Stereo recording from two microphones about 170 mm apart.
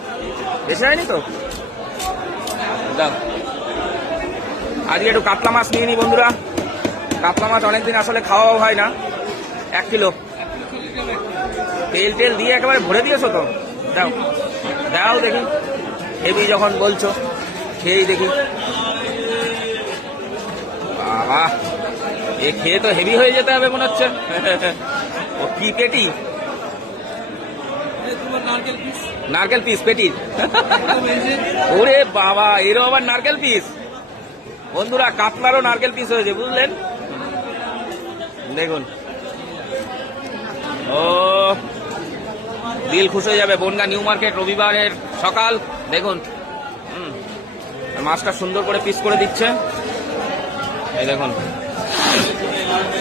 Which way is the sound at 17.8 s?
20° right (ahead or behind).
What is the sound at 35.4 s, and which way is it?
A man's voice, 15° right (ahead or behind).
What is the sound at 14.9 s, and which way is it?
Speech, 15° right (ahead or behind).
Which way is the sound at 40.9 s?
15° right (ahead or behind).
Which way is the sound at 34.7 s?
15° right (ahead or behind).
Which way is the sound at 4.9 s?
15° right (ahead or behind).